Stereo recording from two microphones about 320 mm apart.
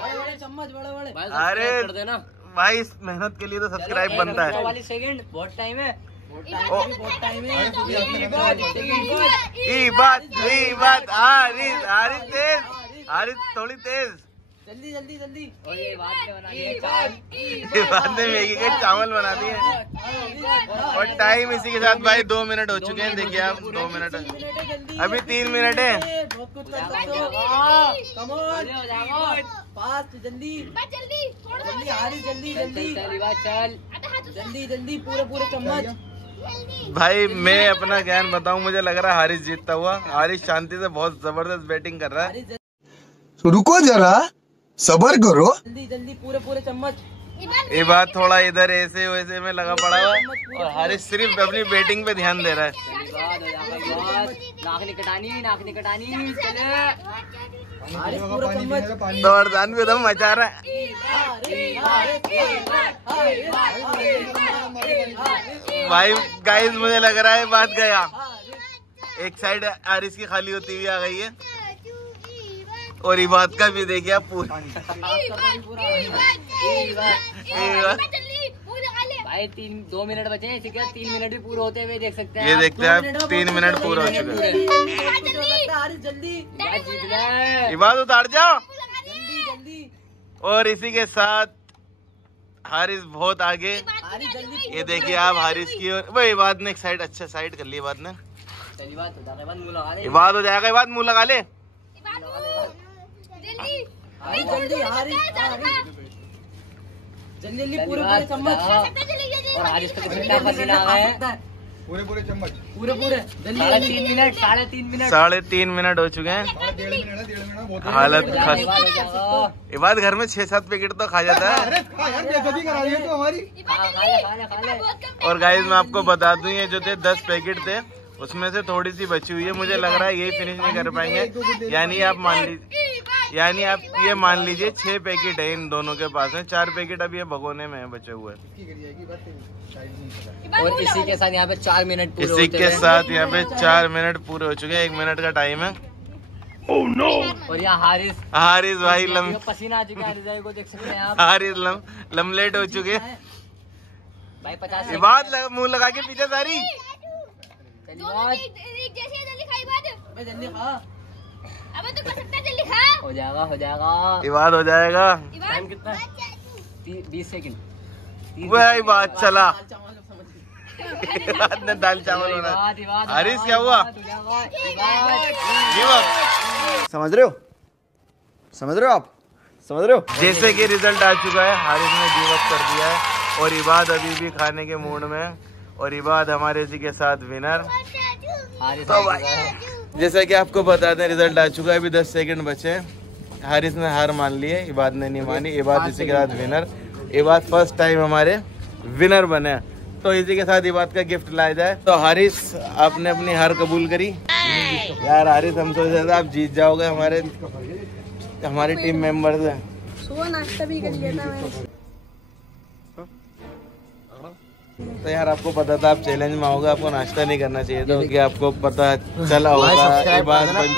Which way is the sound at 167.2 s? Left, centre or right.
Left.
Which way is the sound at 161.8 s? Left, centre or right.
Left.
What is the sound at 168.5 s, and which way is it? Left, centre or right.
Speech, centre.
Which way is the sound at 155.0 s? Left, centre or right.
Centre.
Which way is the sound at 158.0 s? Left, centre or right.
Left.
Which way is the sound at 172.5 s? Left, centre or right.
Left.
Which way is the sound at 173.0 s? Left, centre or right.
Centre.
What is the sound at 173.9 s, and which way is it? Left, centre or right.
Speech, left.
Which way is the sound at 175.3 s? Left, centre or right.
Centre.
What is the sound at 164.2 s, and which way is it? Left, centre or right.
A man's voice, centre.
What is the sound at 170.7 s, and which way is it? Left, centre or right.
Speech, centre.